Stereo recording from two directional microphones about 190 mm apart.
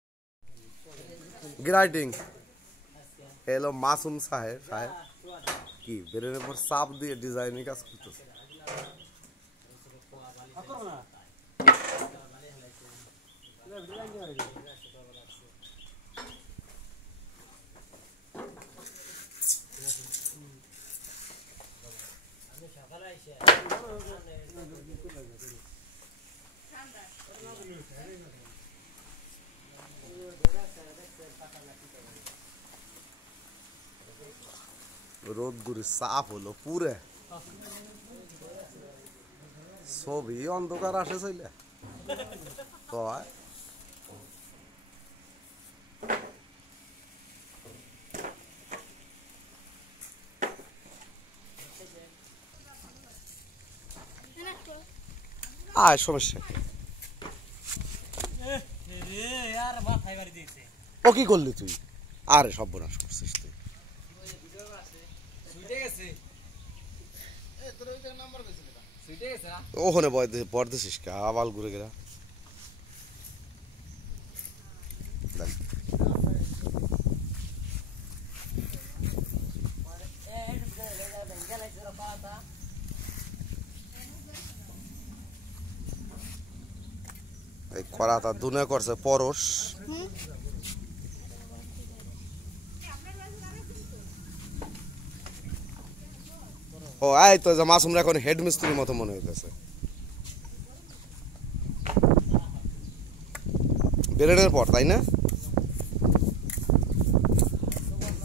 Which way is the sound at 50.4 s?
40° right (ahead or behind).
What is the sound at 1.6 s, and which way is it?
Speech, 10° left (ahead or behind).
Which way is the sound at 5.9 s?
5° left (ahead or behind).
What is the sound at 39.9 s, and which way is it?
Speech, 5° right (ahead or behind).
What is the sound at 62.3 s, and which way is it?
Speech, 10° right (ahead or behind).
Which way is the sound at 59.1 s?
20° left (ahead or behind).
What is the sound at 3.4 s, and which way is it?
Speech, 5° left (ahead or behind).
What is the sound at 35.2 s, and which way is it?
Speech, 5° right (ahead or behind).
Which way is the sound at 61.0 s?
20° right (ahead or behind).